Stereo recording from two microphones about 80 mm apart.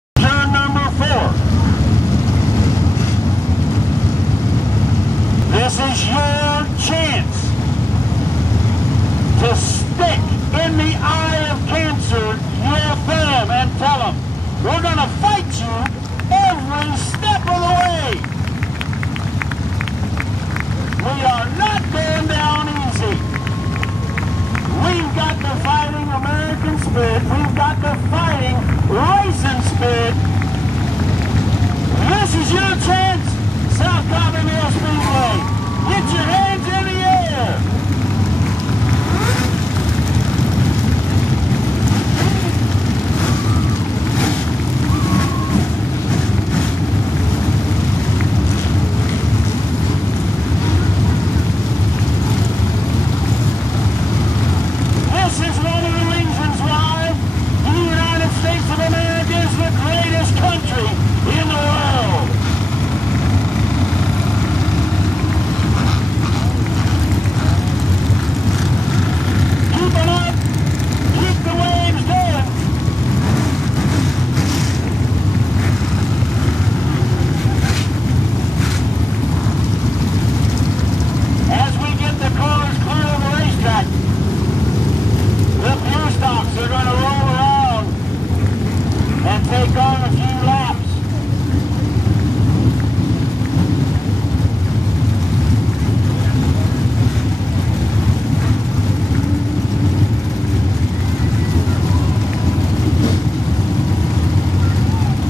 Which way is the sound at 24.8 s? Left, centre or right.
Left.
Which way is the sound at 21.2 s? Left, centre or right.
Centre.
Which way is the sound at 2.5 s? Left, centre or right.
Left.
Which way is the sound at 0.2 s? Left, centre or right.
Left.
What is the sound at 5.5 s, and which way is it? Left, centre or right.
Vehicle, left.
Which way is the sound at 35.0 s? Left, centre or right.
Centre.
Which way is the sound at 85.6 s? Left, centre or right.
Centre.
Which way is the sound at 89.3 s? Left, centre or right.
Left.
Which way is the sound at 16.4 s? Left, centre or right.
Centre.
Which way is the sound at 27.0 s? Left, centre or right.
Left.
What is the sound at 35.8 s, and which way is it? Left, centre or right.
Music, centre.